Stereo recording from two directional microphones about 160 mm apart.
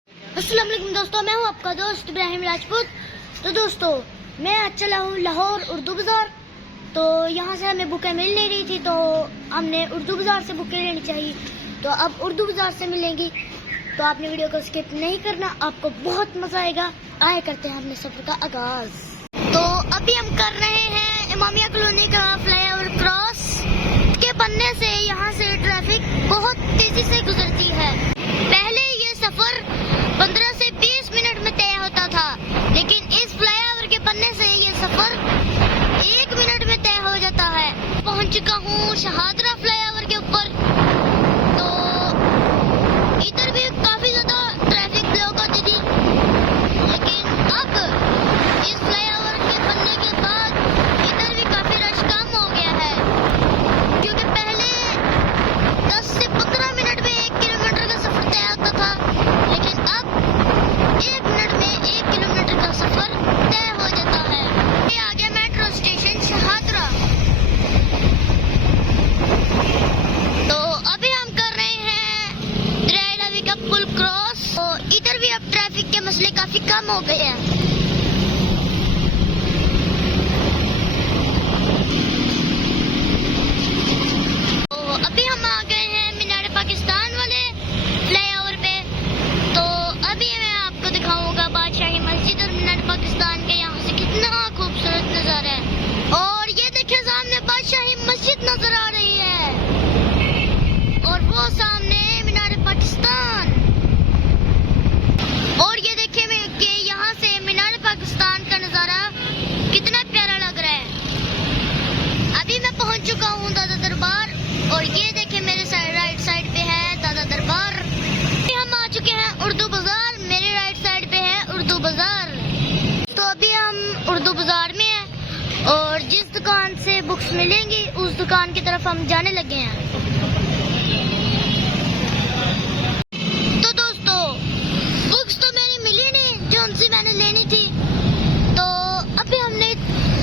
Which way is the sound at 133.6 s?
5° right (ahead or behind).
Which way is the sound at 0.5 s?
5° left (ahead or behind).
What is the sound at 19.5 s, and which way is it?
Child singing, 5° left (ahead or behind).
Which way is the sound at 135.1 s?
25° left (ahead or behind).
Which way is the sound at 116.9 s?
Centre (ahead or behind).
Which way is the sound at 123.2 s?
15° left (ahead or behind).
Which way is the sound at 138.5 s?
Centre (ahead or behind).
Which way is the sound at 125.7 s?
5° left (ahead or behind).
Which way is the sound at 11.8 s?
15° left (ahead or behind).